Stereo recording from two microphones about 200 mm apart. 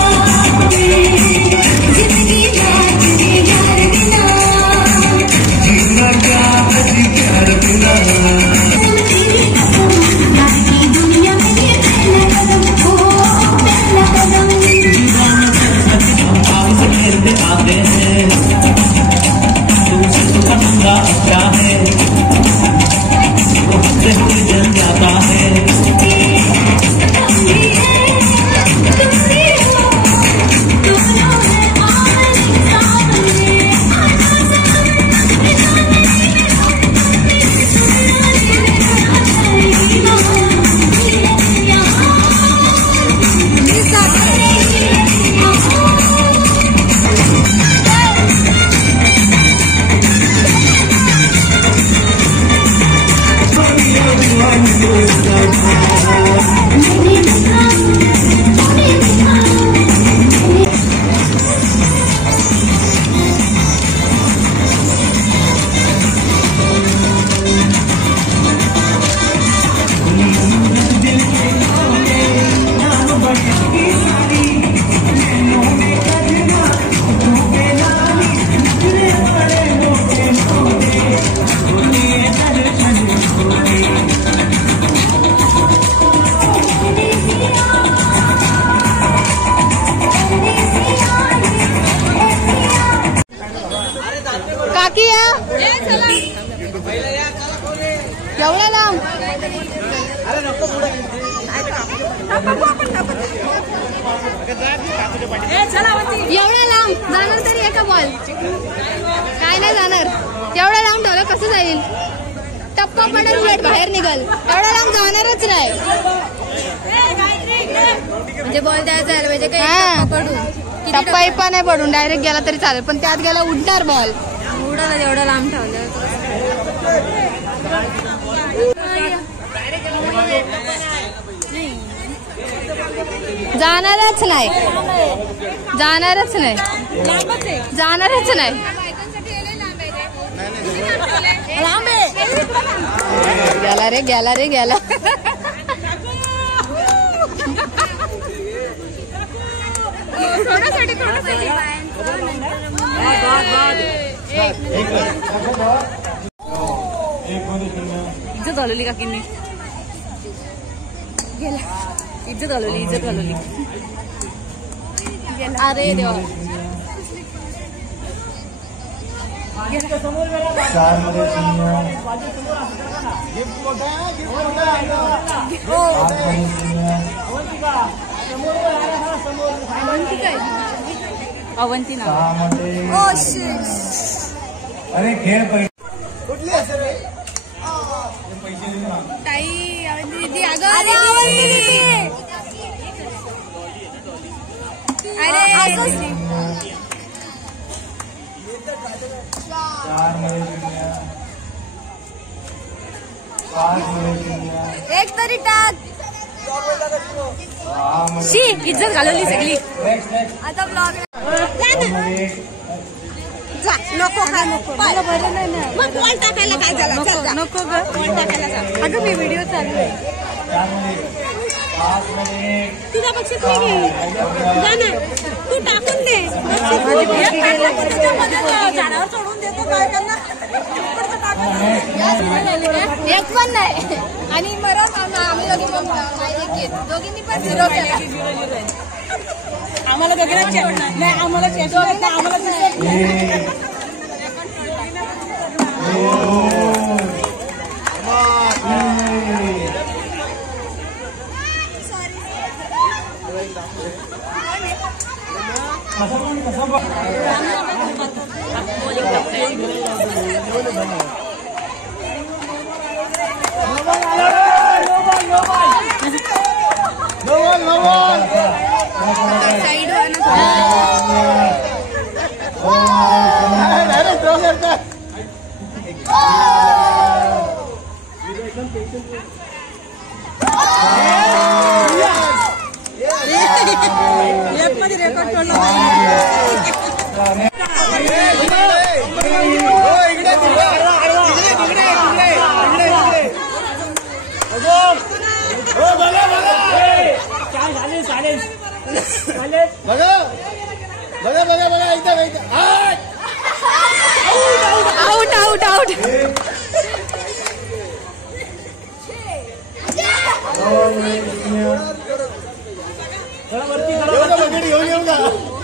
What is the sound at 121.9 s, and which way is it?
A woman's voice, 5° left (ahead or behind).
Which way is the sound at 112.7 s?
50° left (ahead or behind).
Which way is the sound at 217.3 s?
5° left (ahead or behind).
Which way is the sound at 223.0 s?
30° left (ahead or behind).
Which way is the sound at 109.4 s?
45° left (ahead or behind).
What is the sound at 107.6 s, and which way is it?
Speech, 50° left (ahead or behind).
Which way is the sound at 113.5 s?
35° left (ahead or behind).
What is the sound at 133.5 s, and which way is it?
Speech, 5° right (ahead or behind).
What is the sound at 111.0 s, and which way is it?
Speech, 45° left (ahead or behind).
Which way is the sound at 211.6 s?
35° left (ahead or behind).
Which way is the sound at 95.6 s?
70° left (ahead or behind).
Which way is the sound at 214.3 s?
20° left (ahead or behind).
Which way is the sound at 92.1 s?
15° left (ahead or behind).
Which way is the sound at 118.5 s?
50° right (ahead or behind).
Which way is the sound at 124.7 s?
60° right (ahead or behind).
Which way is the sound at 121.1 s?
Centre (ahead or behind).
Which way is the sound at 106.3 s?
35° left (ahead or behind).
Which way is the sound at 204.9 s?
15° right (ahead or behind).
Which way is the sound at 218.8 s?
5° right (ahead or behind).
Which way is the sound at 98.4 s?
20° right (ahead or behind).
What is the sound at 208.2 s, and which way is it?
A woman's voice, 10° left (ahead or behind).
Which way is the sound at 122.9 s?
15° right (ahead or behind).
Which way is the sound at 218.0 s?
35° left (ahead or behind).